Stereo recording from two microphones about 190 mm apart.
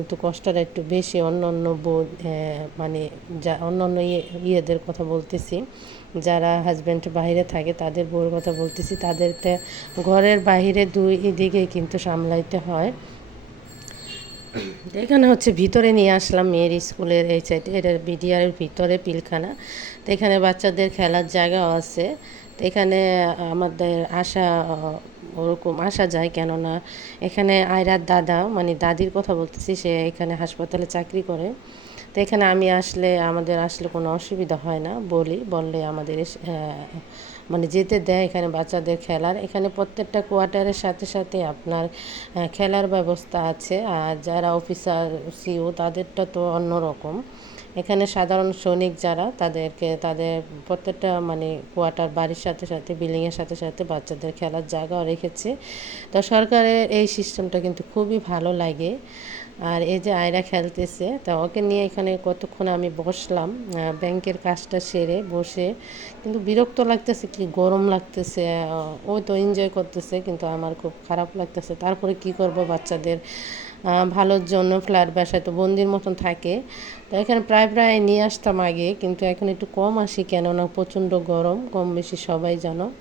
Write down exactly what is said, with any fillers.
কিন্তু কষ্টটা একটু বেশি। অন্য অন্য বোধ মানে যা অন্য অন্য ইয়ে ইয়েদের কথা বলতেছি, যারা হাজব্যান্ড বাইরে থাকে তাদের বউর কথা বলতেছি। তাদেরকে ঘরের বাইরে দুই দিকেই কিন্তু সামলাইতে হয়। এখানে হচ্ছে ভিতরে নিয়ে আসলাম মেয়ের স্কুলের এই সাইডে, এটা বিডিআরের ভিতরে পিলখানা। তো এখানে বাচ্চাদের খেলার জায়গাও আছে। তো এখানে আমাদের আসা ওরকম আসা যায়, কেননা এখানে আয়রার দাদা মানে দাদির কথা বলতেছি, সে এখানে হাসপাতালে চাকরি করে। তো এখানে আমি আসলে আমাদের আসলে কোনো অসুবিধা হয় না, বলি বললে আমাদের মানে যেতে দেয় এখানে বাচ্চাদের খেলার। এখানে প্রত্যেকটা কোয়ার্টারের সাথে সাথে আপনার খেলার ব্যবস্থা আছে। আর যারা অফিসার সিও তাদেরটা তো অন্যরকম। এখানে সাধারণ সৈনিক যারা তাদেরকে তাদের প্রত্যেকটা মানে কোয়ার্টার বাড়ির সাথে সাথে বিল্ডিংয়ের সাথে সাথে বাচ্চাদের খেলার জায়গাও রেখেছে। তো সরকারের এই সিস্টেমটা কিন্তু খুবই ভালো লাগে। আর এই যে আয়রা খেলতেছে, তা ওকে নিয়ে এখানে কতক্ষণ আমি বসলাম ব্যাংকের কাজটা সেরে বসে, কিন্তু বিরক্ত লাগতেছে, কি গরম লাগতেছে। ও তো এনজয় করতেছে কিন্তু আমার খুব খারাপ লাগতেছে। তারপরে কি করব, বাচ্চাদের ভালোর জন্য ফ্ল্যাট বাসায় তো বন্দির মতন থাকে। তো এখানে প্রায় প্রায় নিয়ে আসতাম আগে, কিন্তু এখন একটু কম আসি, কেননা প্রচণ্ড গরম, কম বেশি সবাই জানো।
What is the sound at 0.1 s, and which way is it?
A woman's voice, 35° right (ahead or behind).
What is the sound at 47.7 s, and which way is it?
A woman's voice, 35° right (ahead or behind).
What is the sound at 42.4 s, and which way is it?
A woman's voice, 35° right (ahead or behind).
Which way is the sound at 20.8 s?
35° right (ahead or behind).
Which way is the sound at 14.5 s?
65° right (ahead or behind).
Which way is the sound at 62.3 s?
35° right (ahead or behind).